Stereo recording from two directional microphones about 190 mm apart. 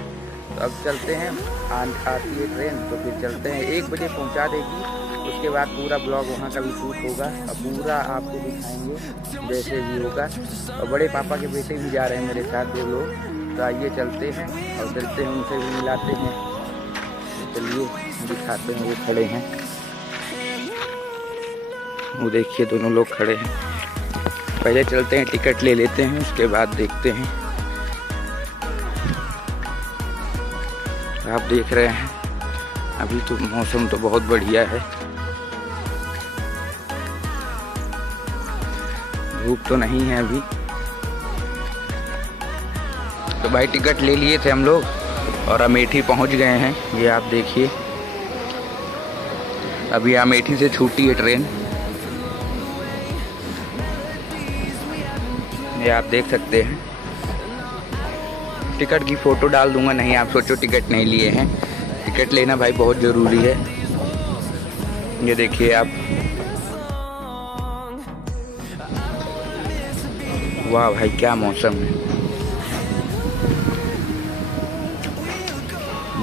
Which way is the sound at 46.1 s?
15° left (ahead or behind).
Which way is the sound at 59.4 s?
20° left (ahead or behind).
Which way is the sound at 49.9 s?
15° right (ahead or behind).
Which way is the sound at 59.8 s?
10° left (ahead or behind).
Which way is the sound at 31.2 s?
Centre (ahead or behind).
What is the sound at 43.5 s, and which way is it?
Speech, 5° left (ahead or behind).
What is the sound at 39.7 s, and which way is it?
Speech, 5° right (ahead or behind).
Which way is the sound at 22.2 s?
5° left (ahead or behind).